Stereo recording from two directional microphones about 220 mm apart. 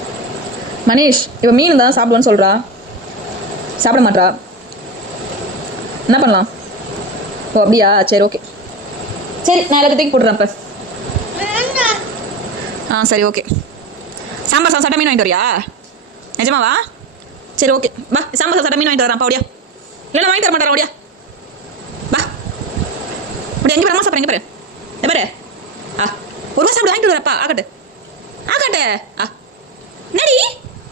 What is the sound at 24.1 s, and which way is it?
Speech, 35° right (ahead or behind).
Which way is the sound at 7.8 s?
45° right (ahead or behind).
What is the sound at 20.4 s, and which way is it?
Speech, 40° right (ahead or behind).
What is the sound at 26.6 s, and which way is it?
A woman's voice, 45° right (ahead or behind).